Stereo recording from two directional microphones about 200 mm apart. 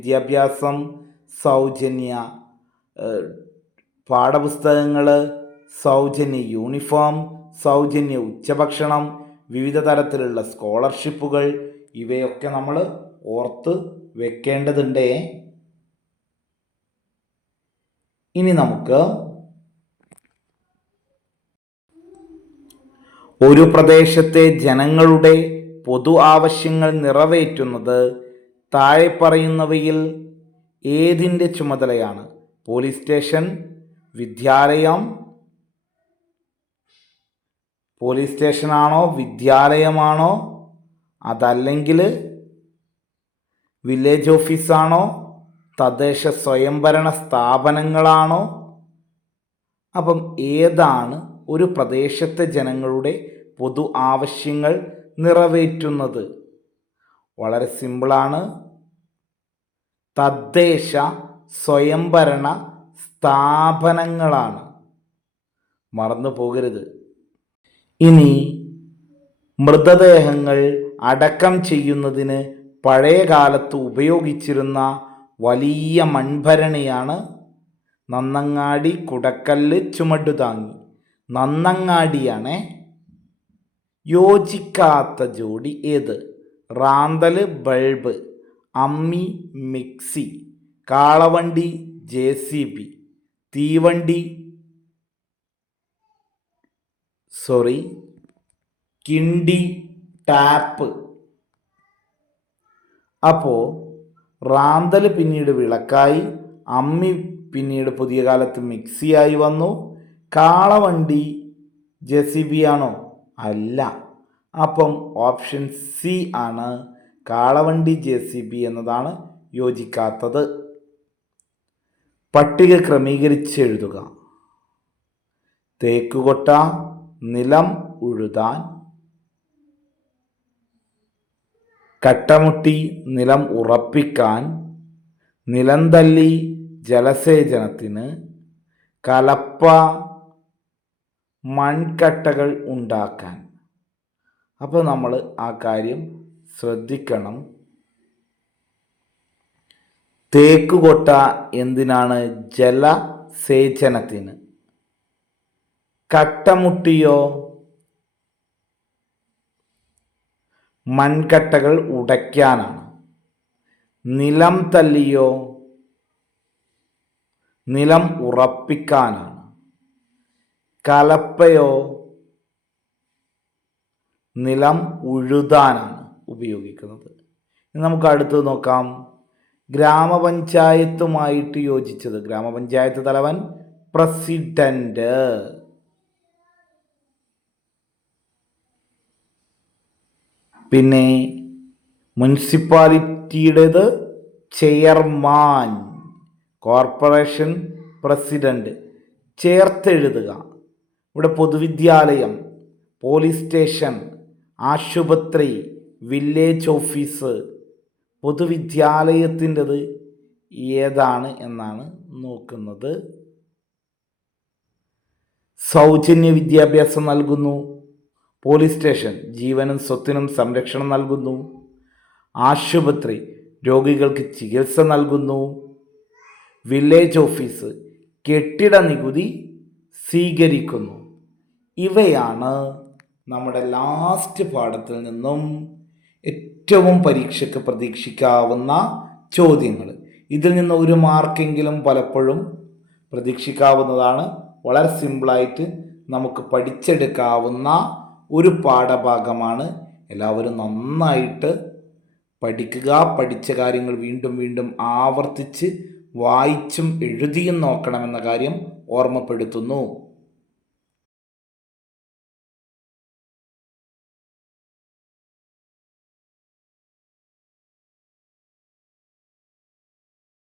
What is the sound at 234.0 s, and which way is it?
A man's voice, 25° left (ahead or behind).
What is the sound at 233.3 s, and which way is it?
Speech, 45° left (ahead or behind).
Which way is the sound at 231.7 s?
10° left (ahead or behind).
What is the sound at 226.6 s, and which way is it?
A man's voice, 10° left (ahead or behind).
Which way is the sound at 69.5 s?
10° left (ahead or behind).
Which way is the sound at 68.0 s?
10° left (ahead or behind).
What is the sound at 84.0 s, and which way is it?
A man's voice, 5° left (ahead or behind).